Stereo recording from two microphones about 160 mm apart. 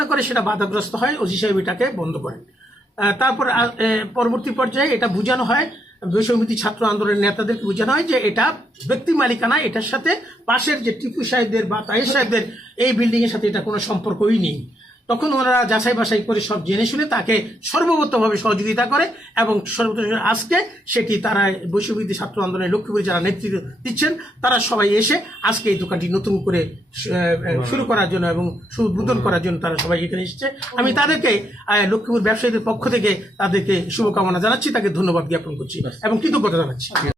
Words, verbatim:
করে সেটা বাধাগ্রস্ত হয়, ওসি সাহেব এটাকে বন্ধ করেন। তারপর পরবর্তী পর্যায়ে এটা বোঝানো হয়, বৈষম্যবিরোধী ছাত্র আন্দোলনের নেতাদেরকে বোঝানো হয় যে এটা ব্যক্তি মালিকানা, এটার সাথে পাশের যে টিপু সাহেবদের বা তাহের সাহেবদের এই বিল্ডিং এর সাথে এটা কোনো সম্পর্কই নেই। তখন ওনারা যাচাই বাছাই করে সব জেনে শুনে তাকে সর্বতভাবে সহযোগিতা করে এবং সর্বতভাবে আজকে সেটি তারা বৈষম্যবিরোধী ছাত্র আন্দোলনের লক্ষ্মীপুরে যারা নেতৃত্ব দিচ্ছেন তারা সবাই এসে আজকে এই দোকানটি নতুন করে শুরু করার জন্য এবং উদ্বোধন করার জন্য তারা সবাই এখানে এসেছে। আমি তাদেরকে লক্ষ্মীপুর ব্যবসায়ীদের পক্ষ থেকে তাদেরকে শুভকামনা জানাচ্ছি, তাকে ধন্যবাদ জ্ঞাপন করছি এবং কৃতজ্ঞতা জানাচ্ছি।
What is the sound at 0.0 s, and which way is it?
Speech, 10° right (ahead or behind).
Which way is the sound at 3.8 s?
5° right (ahead or behind).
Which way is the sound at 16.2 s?
25° left (ahead or behind).